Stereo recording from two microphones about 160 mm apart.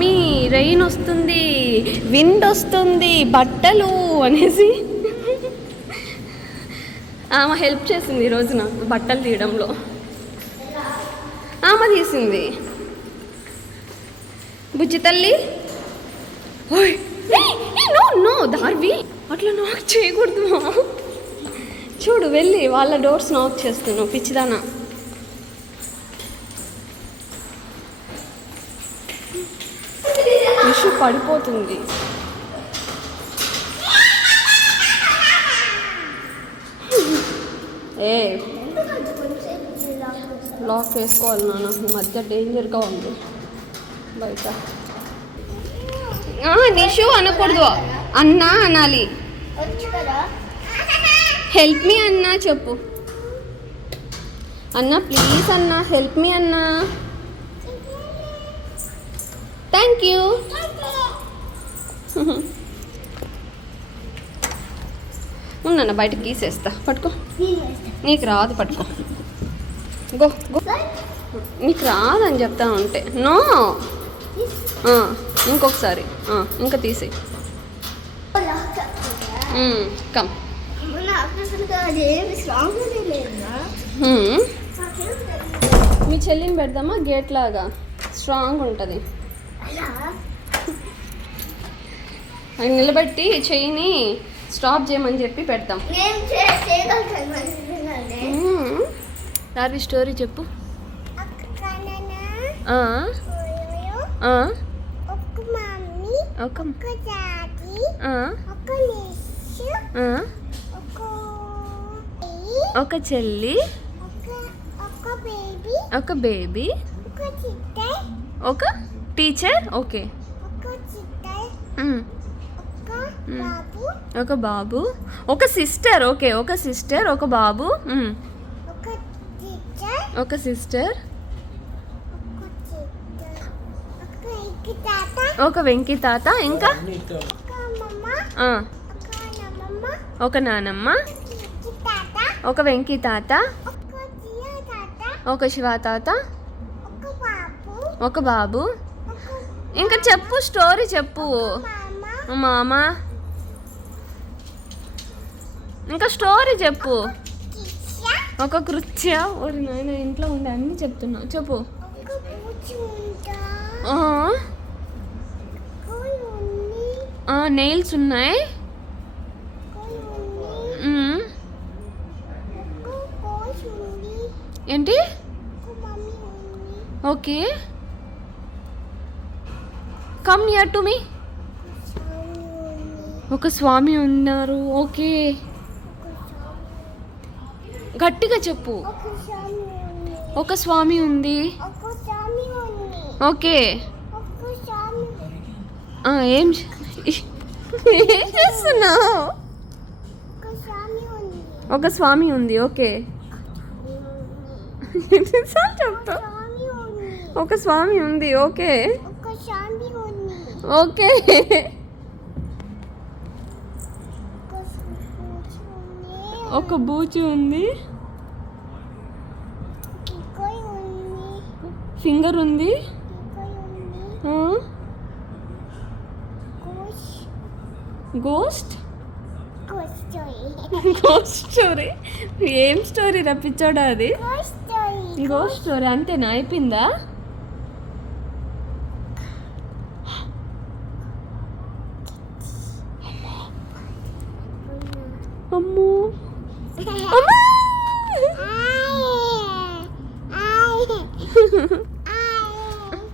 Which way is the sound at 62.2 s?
20° right (ahead or behind).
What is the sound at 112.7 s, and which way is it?
A woman's voice, 10° left (ahead or behind).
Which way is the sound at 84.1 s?
5° left (ahead or behind).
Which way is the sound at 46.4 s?
5° left (ahead or behind).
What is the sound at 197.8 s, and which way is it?
Speech, 25° right (ahead or behind).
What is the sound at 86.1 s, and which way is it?
A woman's voice, 25° right (ahead or behind).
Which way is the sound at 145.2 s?
20° left (ahead or behind).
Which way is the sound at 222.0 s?
35° right (ahead or behind).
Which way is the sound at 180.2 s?
10° right (ahead or behind).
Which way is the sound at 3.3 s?
Centre (ahead or behind).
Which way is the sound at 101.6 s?
10° left (ahead or behind).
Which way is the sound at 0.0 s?
Centre (ahead or behind).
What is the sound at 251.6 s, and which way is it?
Baby cry, 65° right (ahead or behind).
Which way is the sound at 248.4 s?
5° left (ahead or behind).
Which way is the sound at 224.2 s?
40° right (ahead or behind).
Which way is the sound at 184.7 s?
30° right (ahead or behind).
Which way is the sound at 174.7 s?
10° right (ahead or behind).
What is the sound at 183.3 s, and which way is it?
Speech, 10° left (ahead or behind).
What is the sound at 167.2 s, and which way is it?
A woman's voice, 5° right (ahead or behind).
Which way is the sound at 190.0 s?
5° left (ahead or behind).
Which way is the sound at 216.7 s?
30° right (ahead or behind).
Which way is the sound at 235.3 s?
30° right (ahead or behind).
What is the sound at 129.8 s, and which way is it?
A woman's voice, 20° left (ahead or behind).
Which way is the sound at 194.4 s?
10° left (ahead or behind).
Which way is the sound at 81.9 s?
20° left (ahead or behind).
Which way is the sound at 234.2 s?
10° left (ahead or behind).